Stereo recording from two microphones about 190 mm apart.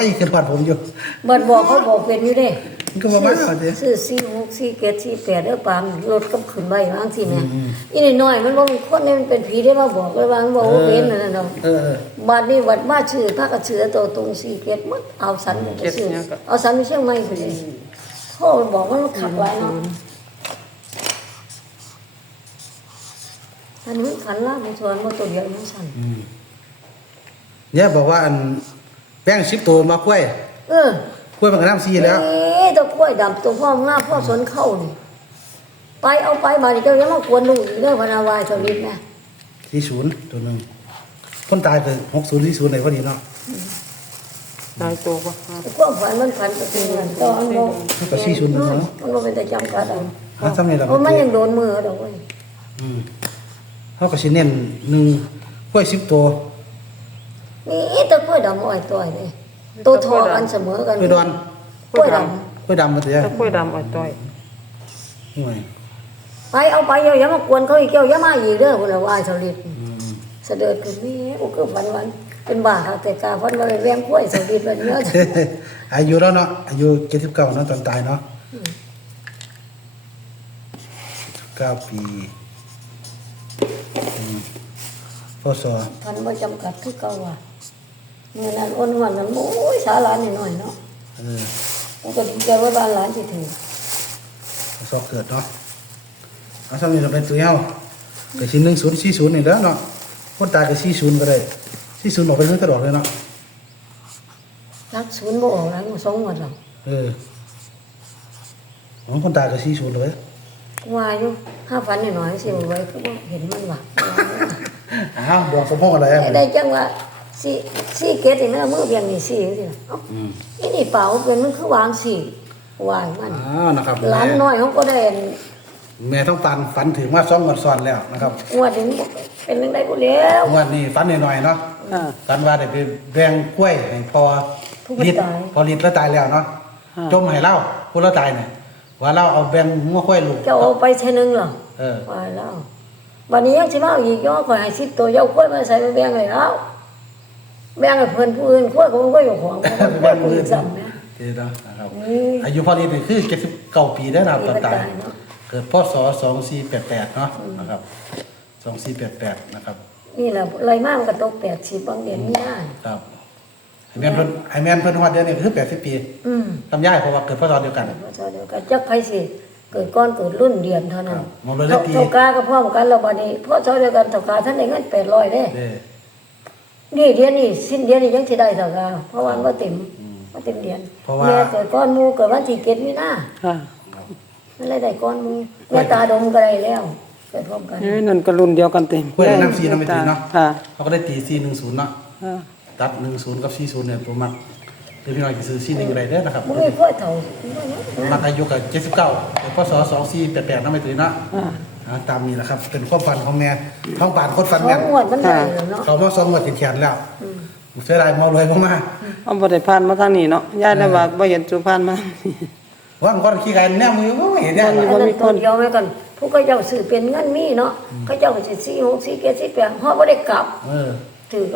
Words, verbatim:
อีกขึ้นผ่านผมอยู่เบิดบอกเขาบอกเป็นอยู่เด้ก็มาบ้านเขาเด้ซื้อสี่หกสี่เจ็ดสี่แปดเด้อปามรถก็ขึ้นใบบางสิเนี่ยอีนี่น้อยมันบ่เป็นคนนี่มันเป็นผีได้มาบอกเลยว่ามันบ่เป็นนั่นน่ะเออบัดนี้วัดมาชื่อพระก็ชื่อตัวตรงสี่เจ็ดหมดเอาสันไปซื้อเอาสันเชียงใหม่พุ่นนี่โทรบอกมันขับไว้เนาะอันนี้ขันล่าบ่ชวนบ่ตัวเดียวมันสั่นอืมเนี่ยบอกว่าอันแป้งสิบตัวมาคุ้ยเออคุ้ยมันก็น้ำซีแล้วเอ๊ะตัวคุ้ยดำตัวพ่อหน้าพ่อสนเข้านี่ไปเอาไปมาดิเจ้ายังมากวนลูกเรื่องพนาวายตัวนี้นะสี่ศูนย์ตัวหนึ่งคนตายคือหกศูนย์สี่ศูนย์ไหนพอดีเนาะตายตัวป่ะพวกฝันมันฝันก็เป็นอย่างตอนโง่ก็สี่ศูนย์เนาะมันก็เป็นแต่จำกัดเอาเพราะมันยังโดนมือดอกเว้ยอืมเขาก็สิเน้นหนึ่งคุ้ยสิบตัวนี่ตัวกล้วยดำอ่อยตัวเลยตัวทอกันเสมอกันกล้วยดำกล้วยดำกล้วยดำมาเถอะกล้วยดำอ่อยตัวไปเอาไปเยอะๆมากวนเขาอีกเกี่ยวเยอะมากอีกเด้อพวกวายสลิดเสด็จขึ้นนี่โอ้ก็วันวันเป็นบ้าแต่กาพันเลยแวงกล้วยสลิดแบบนี้อายุแล้วเนาะอายุเจ็ดสิบเก้าเนาะตอนตายเนาะเก้าปีพศพันบ่จำกัดคือเก่าว่ะเมื่อนั้นอ้นวันนั้นโอ้ยสาหลานนิดหน่อยเนาะเออมันก็ดีใจว่าบ้านหลานสิถึงสอบเกิดเนาะเอาซ้ำนี่เราเป็นตัวเฮาแต่ชิ้นหนึ่งศูนย์สี่ศูนย์นี่แล้วเนาะคนตายก็สี่ศูนย์ก็ได้สี่ศูนย์ออกไปเรื่อยกระดอกเลยเนาะรักศูนย์บ่ออกแล้วสองวันหรอกเออของคนตายก็สี่ศูนย์เลยว่าอยู่ห้าฝันนิดหน่อยสิไว้ก็เห็นมันว่ะอ้าวบอกสมพงษ์อะไรได้จังว่าสี่สี่เกตเองนะมือเพียงนี่สี่สิอ๋อนี่นี่เปล่าเป็นมันคือวางสี่วางมันอ๋อนะครับหลานน้อยเขาก็ได้แม่ต้องฝันฝันถึงว่าสองวันซ้อนแล้วนะครับงวดนี้เป็นเรื่องใดกูแล้วงวดนี้ฝันหน่อยๆเนาะฝันว่าได้ไปแบ่งกล้วยให้พอลิดพอลิดแล้วตายแล้วเนาะจมให้เล่าพูดแล้วตายเนี่ยว่าเล่าเอาแบ่งงัวกล้วยลูกจะเอาไปเท่านึงเหรอเออว่าเล่าวันนี้ยังสิมาเอาอีกย่อข่อยให้สิบตัวเย้ากล้วยมาใส่ไปแบ่งให้เล่าแบ่งให้เพิ่นผู้อื่นกล้วยของกล้วยอยู่ของแบ่งผู้อื่นซ้ำนะเด้อนะครับอายุพอลิดนี่คือเจ็ดสิบเก้าปีได้แล้วตอนตายเกิดพศสองสี่แปดแปดเนาะนะครับสองสี่แปดแปดนะครับนี่แหละไรมากกระตกแปดสิบบางเดือนไม่ได้ครับไอแมนเพิ่นไอแมนเพิ่นฮอดเดือนนี้คือแปดสิบปีทำย่ายเพราะว่าเกิดพศเดียวกันพศเดียวกันจักไผสิเกิดก้อนเกิดรุ่นเดือนเท่านั้นเท่ากาก็พร้อมกันแล้วบัดนี้พศเดียวกันเท่ากาท่านได้เงินแปดร้อยเด้นี่เดือนนี้สิ้นเดือนนี้ยังสิได้เท่ากาเพราะวันว่าเต็มว่าเต็มเดือนแม่เกิดก้อนมูเกิดวันที่เจ็ดมีนานั่นเลยได้ก้อนมูแม่ตาดมก็ได้แล้วเกิดพร้อมกันนั่นก็รุ่นเดียวกันเต็มเพื่อนน้ำซีน้ำไม่ตีเนาะเขาก็ได้ตีซีหนึ่งศูนย์เนาะตัดหนึ่งศูนย์กับซีศูนย์เนี่ยตัวมักเดี๋ยวพี่น้อยจะซื้อซีหนึ่งอะไรได้นะครับไม่ค่อยเท่ามักอายุกับเจ็ดสิบเก้าพศสองสี่แปดแปดน้ำไม่ตีเนาะตามนี้แหละครับเป็นความฝันของแม่ท้องป่านโคตรฝันแม่เขามาสองงวดติดแขนแล้วเสียดายมาเลยมากๆเอาบทได้ผ่านมาทางนี้เนาะญาติได้ว่าบ่เห็นจูผ่านมาวันก่อนขี้ไก่แนวมือก็เห็นเนี่ยมันมีคนเดียวไหมกันผู้ก็เจ้าสื่อเป็นเงินมีเนาะเขาเจ้าก็จะสี่หกสี่เจ็ดสี่แปดเพราะว่าได้กลับถือ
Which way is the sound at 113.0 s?
55° left (ahead or behind).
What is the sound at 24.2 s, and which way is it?
A woman's voice, 20° right (ahead or behind).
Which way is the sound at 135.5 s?
60° left (ahead or behind).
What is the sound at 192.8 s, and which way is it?
A man's voice, 60° left (ahead or behind).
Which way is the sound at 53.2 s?
50° left (ahead or behind).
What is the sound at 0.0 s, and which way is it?
A man's voice, 60° left (ahead or behind).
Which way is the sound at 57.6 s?
15° right (ahead or behind).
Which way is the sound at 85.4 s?
60° left (ahead or behind).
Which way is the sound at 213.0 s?
65° left (ahead or behind).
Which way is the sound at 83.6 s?
35° right (ahead or behind).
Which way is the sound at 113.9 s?
60° left (ahead or behind).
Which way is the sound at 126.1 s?
65° left (ahead or behind).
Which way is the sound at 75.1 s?
65° left (ahead or behind).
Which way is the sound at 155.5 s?
60° left (ahead or behind).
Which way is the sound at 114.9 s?
60° left (ahead or behind).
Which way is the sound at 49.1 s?
15° right (ahead or behind).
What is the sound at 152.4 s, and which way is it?
A man's voice, 60° left (ahead or behind).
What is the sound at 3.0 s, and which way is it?
A man's voice, 65° left (ahead or behind).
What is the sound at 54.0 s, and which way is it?
Speech, 65° left (ahead or behind).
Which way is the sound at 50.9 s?
15° right (ahead or behind).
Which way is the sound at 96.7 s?
60° left (ahead or behind).